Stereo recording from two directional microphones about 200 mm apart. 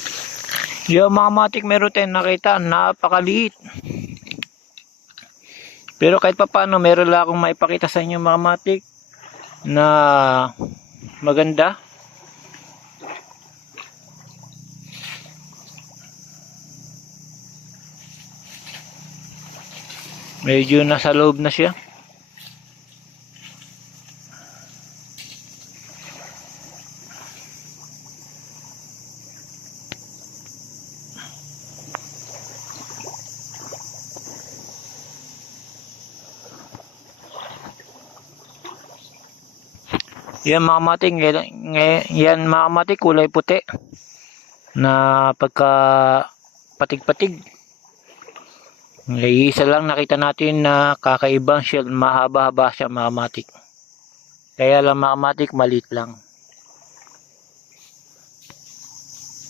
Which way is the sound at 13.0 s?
30° left (ahead or behind).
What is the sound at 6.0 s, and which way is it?
A man's voice, centre (ahead or behind).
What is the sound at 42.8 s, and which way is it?
Speech, 35° left (ahead or behind).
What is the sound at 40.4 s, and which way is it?
Speech, 10° left (ahead or behind).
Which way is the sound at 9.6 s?
10° left (ahead or behind).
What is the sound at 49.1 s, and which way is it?
Speech, 15° left (ahead or behind).